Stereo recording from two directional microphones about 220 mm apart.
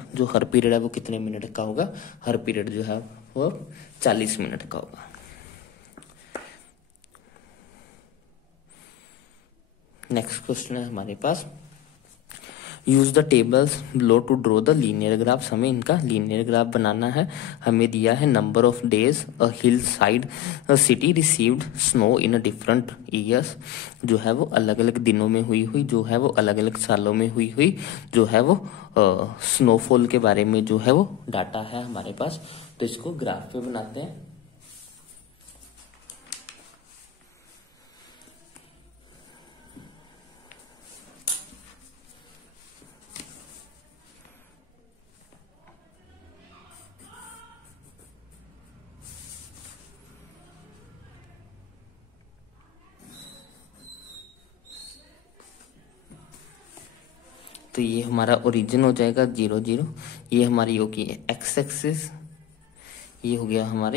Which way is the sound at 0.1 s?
55° left (ahead or behind).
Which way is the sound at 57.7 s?
40° left (ahead or behind).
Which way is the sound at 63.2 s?
45° left (ahead or behind).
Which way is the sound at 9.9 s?
45° left (ahead or behind).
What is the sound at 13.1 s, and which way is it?
Speech, 50° left (ahead or behind).